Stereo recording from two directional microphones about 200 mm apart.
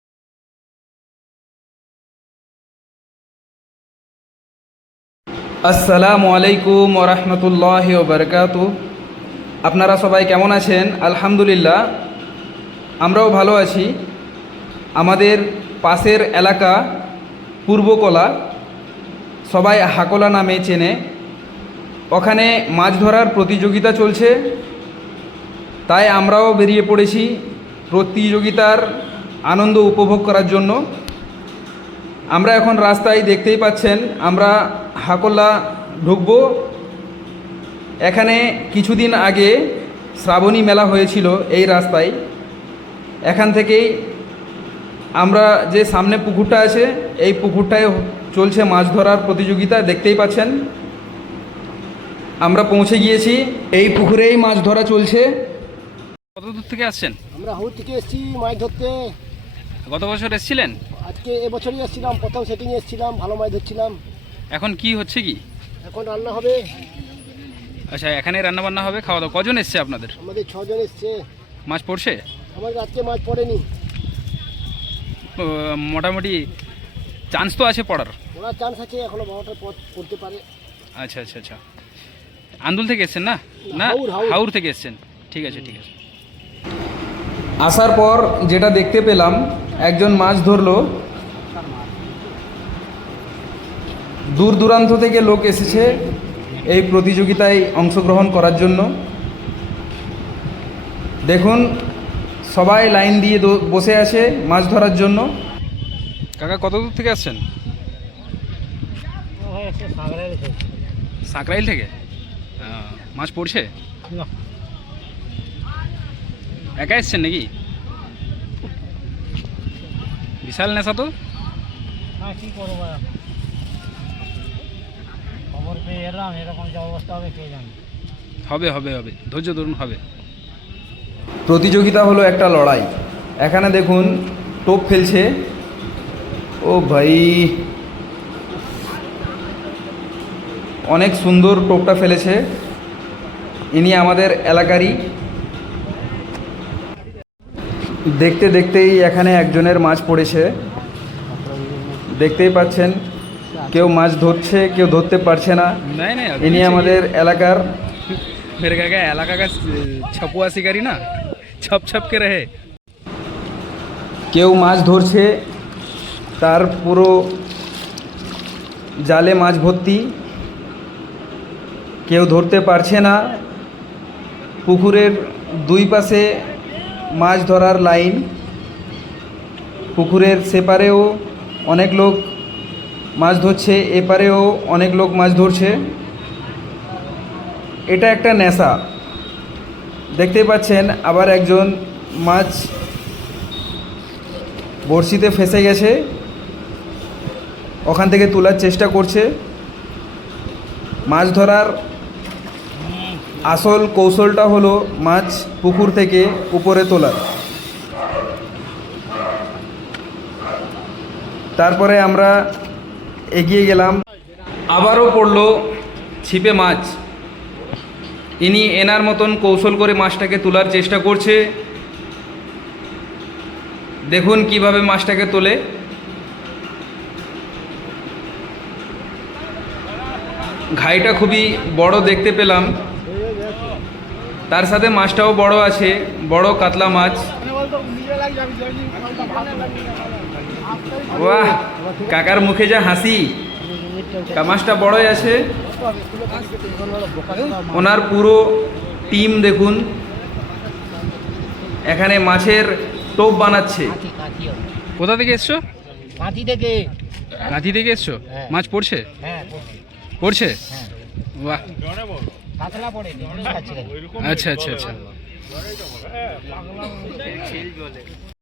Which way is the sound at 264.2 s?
10° right (ahead or behind).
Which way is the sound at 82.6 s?
5° right (ahead or behind).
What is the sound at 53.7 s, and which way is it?
A man's voice, 40° left (ahead or behind).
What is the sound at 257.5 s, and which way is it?
A man's voice, 10° right (ahead or behind).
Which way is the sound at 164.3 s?
20° left (ahead or behind).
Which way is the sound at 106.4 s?
Centre (ahead or behind).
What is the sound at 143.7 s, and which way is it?
A man's voice, 5° left (ahead or behind).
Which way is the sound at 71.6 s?
Centre (ahead or behind).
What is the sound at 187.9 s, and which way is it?
A man's voice, centre (ahead or behind).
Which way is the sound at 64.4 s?
Centre (ahead or behind).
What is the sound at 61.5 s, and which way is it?
Speech, 30° right (ahead or behind).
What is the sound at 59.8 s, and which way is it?
A man's voice, centre (ahead or behind).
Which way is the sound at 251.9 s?
Centre (ahead or behind).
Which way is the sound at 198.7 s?
15° right (ahead or behind).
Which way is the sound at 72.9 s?
30° right (ahead or behind).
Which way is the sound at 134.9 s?
10° left (ahead or behind).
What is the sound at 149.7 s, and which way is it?
Speech, 10° right (ahead or behind).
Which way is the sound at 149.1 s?
Centre (ahead or behind).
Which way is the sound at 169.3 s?
10° right (ahead or behind).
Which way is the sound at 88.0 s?
15° left (ahead or behind).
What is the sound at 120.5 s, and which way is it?
A man's voice, 5° right (ahead or behind).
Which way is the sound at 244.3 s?
5° right (ahead or behind).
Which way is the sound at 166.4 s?
5° right (ahead or behind).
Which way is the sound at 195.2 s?
Centre (ahead or behind).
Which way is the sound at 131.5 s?
15° left (ahead or behind).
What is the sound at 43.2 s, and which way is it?
A man's voice, centre (ahead or behind).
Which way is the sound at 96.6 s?
10° left (ahead or behind).